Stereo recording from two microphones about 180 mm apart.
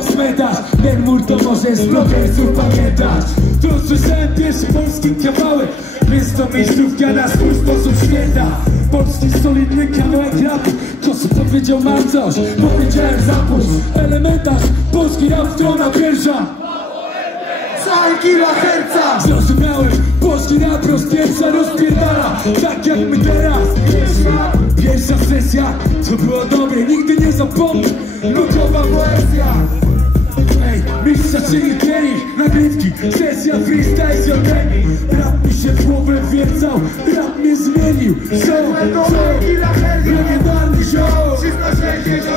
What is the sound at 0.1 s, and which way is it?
Music, 35° left (ahead or behind).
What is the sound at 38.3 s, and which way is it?
Music, 40° left (ahead or behind).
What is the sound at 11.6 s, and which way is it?
Music, 35° left (ahead or behind).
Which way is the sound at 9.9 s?
40° left (ahead or behind).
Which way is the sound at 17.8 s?
35° left (ahead or behind).